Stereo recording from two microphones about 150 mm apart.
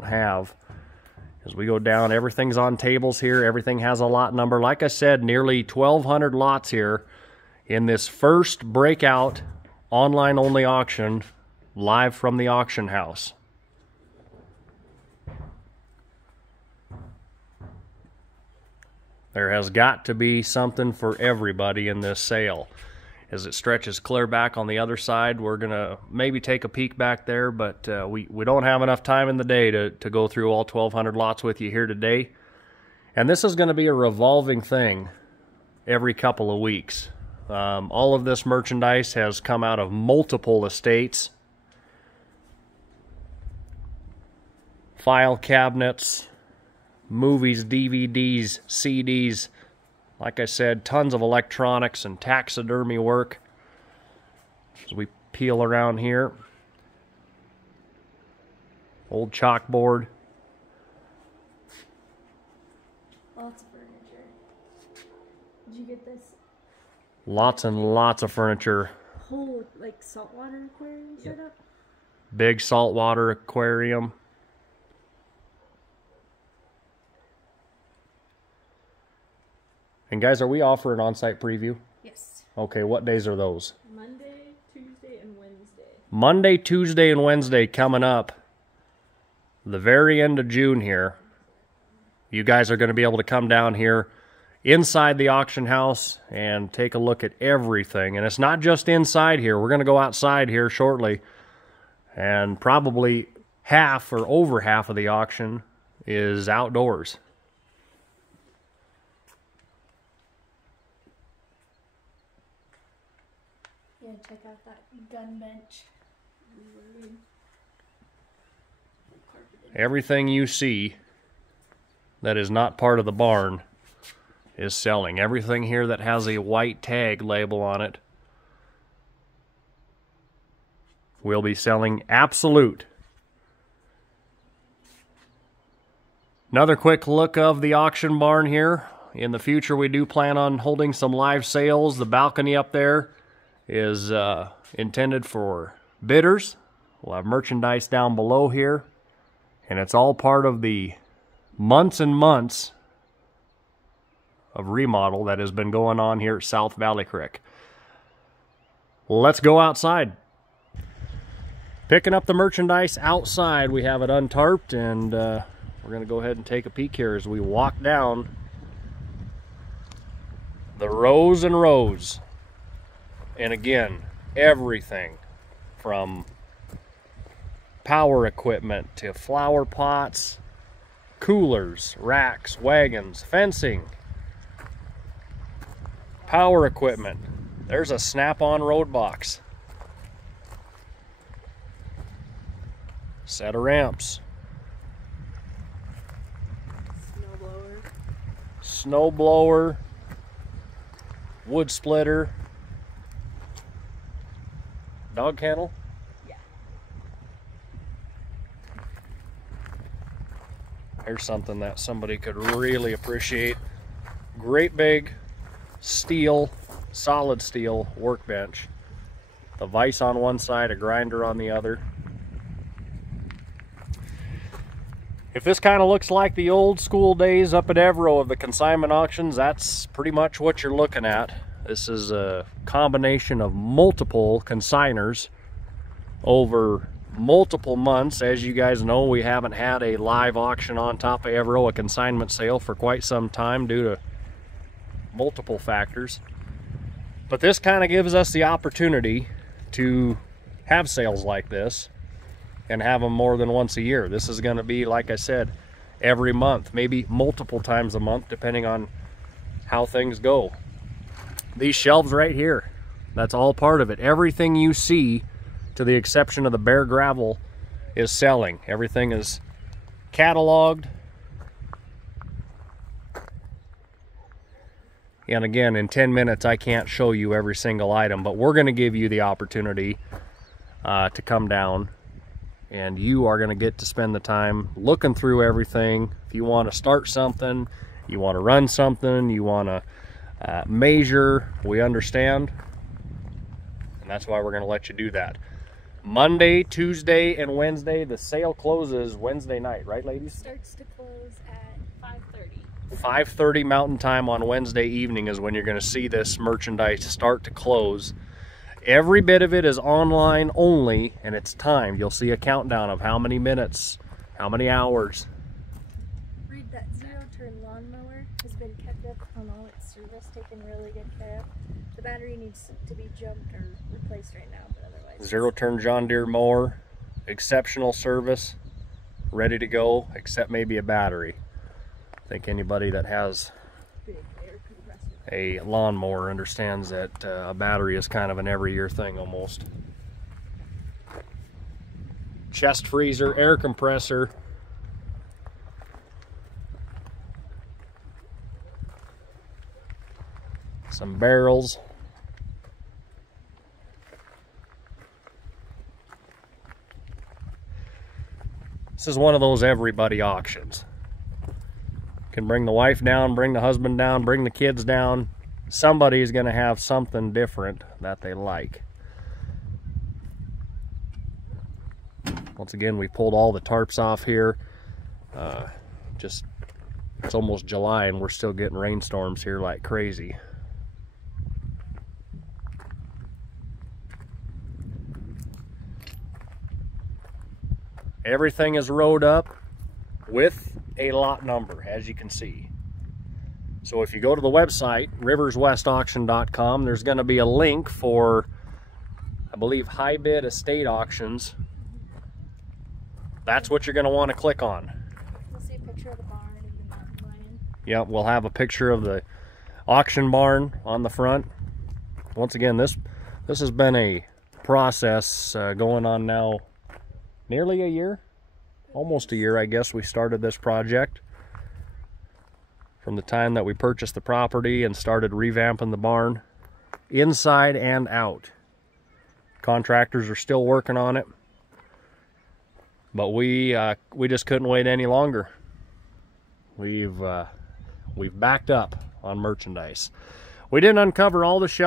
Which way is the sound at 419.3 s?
25° left (ahead or behind).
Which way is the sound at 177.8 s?
Centre (ahead or behind).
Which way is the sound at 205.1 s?
10° left (ahead or behind).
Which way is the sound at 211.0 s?
5° left (ahead or behind).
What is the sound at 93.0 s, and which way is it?
Speech, 5° left (ahead or behind).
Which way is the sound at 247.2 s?
5° left (ahead or behind).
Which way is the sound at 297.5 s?
20° left (ahead or behind).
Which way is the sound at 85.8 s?
25° left (ahead or behind).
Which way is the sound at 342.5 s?
25° left (ahead or behind).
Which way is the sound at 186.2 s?
5° left (ahead or behind).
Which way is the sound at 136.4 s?
5° left (ahead or behind).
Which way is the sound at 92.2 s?
5° left (ahead or behind).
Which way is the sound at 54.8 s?
10° left (ahead or behind).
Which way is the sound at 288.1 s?
15° left (ahead or behind).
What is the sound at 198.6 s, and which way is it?
Speech, 10° right (ahead or behind).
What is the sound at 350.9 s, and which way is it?
Speech, 25° left (ahead or behind).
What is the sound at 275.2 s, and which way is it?
Speech, 5° left (ahead or behind).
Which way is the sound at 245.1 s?
10° left (ahead or behind).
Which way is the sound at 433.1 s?
5° left (ahead or behind).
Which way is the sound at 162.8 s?
20° left (ahead or behind).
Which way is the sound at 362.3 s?
10° left (ahead or behind).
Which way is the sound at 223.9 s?
5° right (ahead or behind).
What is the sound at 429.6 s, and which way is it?
Speech, 15° left (ahead or behind).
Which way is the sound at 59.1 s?
10° left (ahead or behind).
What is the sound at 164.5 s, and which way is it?
Speech, 20° left (ahead or behind).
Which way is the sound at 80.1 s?
20° left (ahead or behind).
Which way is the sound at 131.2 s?
10° left (ahead or behind).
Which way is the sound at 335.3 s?
10° left (ahead or behind).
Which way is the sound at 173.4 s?
Centre (ahead or behind).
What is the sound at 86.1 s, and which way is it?
Speech, 15° left (ahead or behind).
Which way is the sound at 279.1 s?
5° left (ahead or behind).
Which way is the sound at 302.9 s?
15° left (ahead or behind).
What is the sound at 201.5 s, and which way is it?
Speech, centre (ahead or behind).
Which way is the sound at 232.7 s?
10° left (ahead or behind).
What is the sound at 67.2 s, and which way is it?
Speech, 25° left (ahead or behind).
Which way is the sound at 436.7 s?
25° left (ahead or behind).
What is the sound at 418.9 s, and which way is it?
Speech, 40° left (ahead or behind).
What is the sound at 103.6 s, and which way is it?
Speech, 10° left (ahead or behind).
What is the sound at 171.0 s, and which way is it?
Speech, 5° left (ahead or behind).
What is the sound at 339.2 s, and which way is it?
Speech, 45° left (ahead or behind).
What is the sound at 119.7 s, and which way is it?
Speech, centre (ahead or behind).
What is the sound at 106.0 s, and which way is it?
Speech, 5° left (ahead or behind).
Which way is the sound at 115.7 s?
45° left (ahead or behind).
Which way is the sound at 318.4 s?
10° left (ahead or behind).